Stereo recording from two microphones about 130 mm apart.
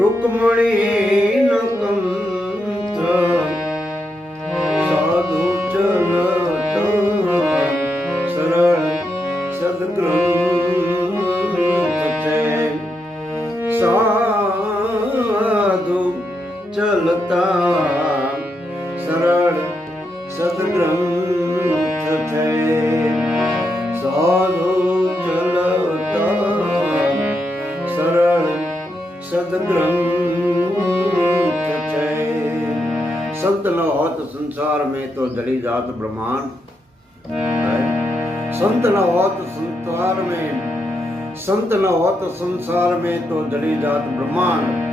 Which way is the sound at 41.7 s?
20° right (ahead or behind).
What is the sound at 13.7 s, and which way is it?
Music, 20° right (ahead or behind).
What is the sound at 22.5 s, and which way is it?
Music, 20° right (ahead or behind).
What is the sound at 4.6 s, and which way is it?
Music, 5° right (ahead or behind).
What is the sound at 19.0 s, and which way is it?
Music, 15° right (ahead or behind).